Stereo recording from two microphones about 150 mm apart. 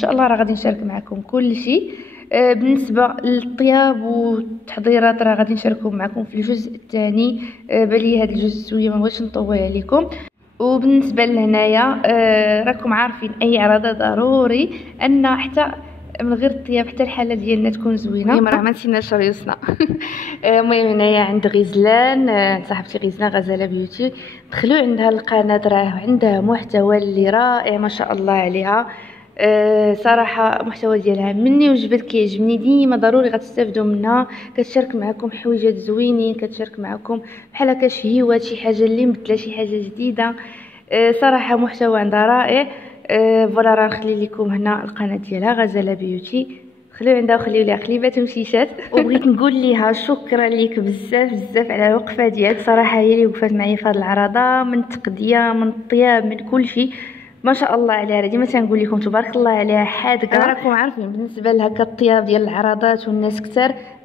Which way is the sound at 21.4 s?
30° left (ahead or behind).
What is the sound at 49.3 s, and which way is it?
A woman's voice, 40° left (ahead or behind).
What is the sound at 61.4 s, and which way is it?
A woman's voice, 40° left (ahead or behind).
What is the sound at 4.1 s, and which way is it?
Speech, 5° left (ahead or behind).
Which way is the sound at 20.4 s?
45° left (ahead or behind).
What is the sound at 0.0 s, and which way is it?
Speech, 5° left (ahead or behind).